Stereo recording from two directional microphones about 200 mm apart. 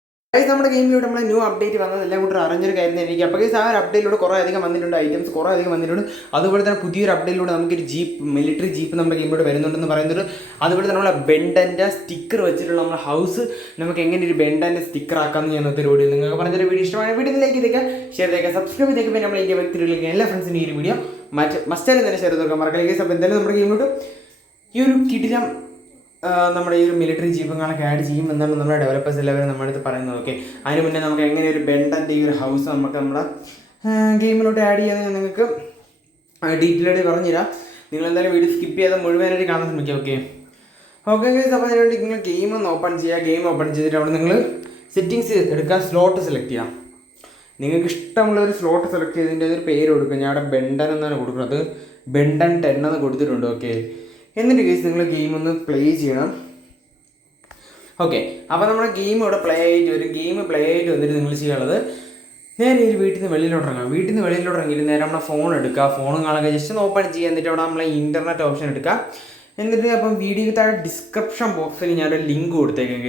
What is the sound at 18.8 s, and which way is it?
A woman's voice, 10° right (ahead or behind).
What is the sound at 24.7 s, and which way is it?
Speech, centre (ahead or behind).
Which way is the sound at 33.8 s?
15° left (ahead or behind).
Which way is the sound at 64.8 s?
5° left (ahead or behind).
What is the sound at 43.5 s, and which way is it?
Speech, centre (ahead or behind).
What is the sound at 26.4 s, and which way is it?
A man's voice, centre (ahead or behind).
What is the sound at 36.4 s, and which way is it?
Speech, 15° left (ahead or behind).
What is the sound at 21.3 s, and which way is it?
A man's voice, 5° left (ahead or behind).